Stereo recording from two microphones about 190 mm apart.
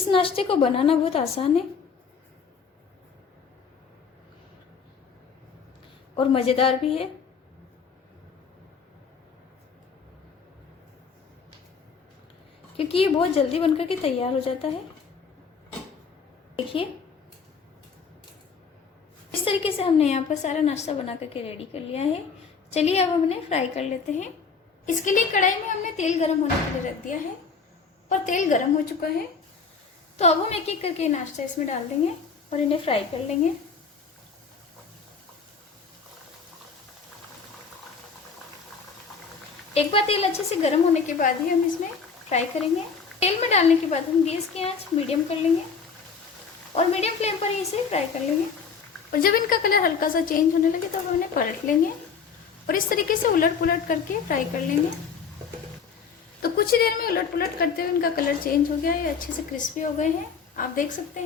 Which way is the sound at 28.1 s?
40° left (ahead or behind).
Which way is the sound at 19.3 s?
30° left (ahead or behind).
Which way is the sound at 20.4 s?
35° left (ahead or behind).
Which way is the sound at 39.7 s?
30° left (ahead or behind).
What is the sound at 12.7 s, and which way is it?
A woman's voice, 30° left (ahead or behind).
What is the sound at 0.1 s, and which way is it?
A woman's voice, 30° left (ahead or behind).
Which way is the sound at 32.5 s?
30° left (ahead or behind).